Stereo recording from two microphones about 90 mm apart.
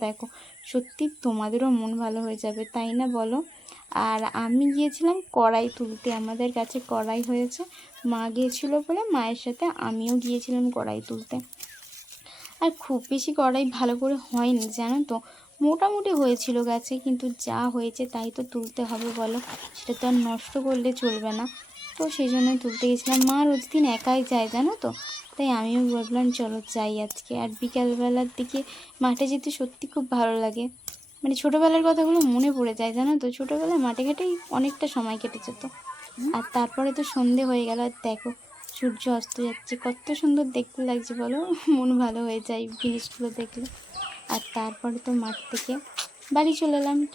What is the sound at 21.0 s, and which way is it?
Speech, 25° right (ahead or behind).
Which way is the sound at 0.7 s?
5° right (ahead or behind).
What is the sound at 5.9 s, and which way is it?
Speech, 20° right (ahead or behind).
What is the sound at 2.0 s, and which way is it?
Speech, 10° right (ahead or behind).